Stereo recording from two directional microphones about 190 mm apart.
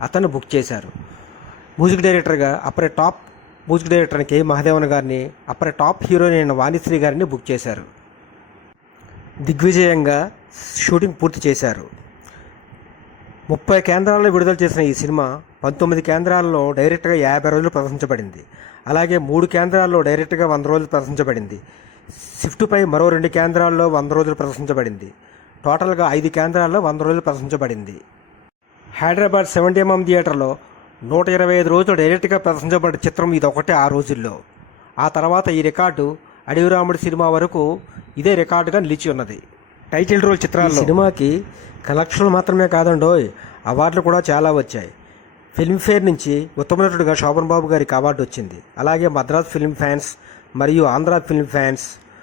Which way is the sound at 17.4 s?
35° left (ahead or behind).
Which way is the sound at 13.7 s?
35° left (ahead or behind).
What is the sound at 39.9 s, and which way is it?
A man's voice, 45° left (ahead or behind).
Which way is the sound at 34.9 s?
35° left (ahead or behind).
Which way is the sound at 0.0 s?
30° left (ahead or behind).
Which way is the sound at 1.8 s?
40° left (ahead or behind).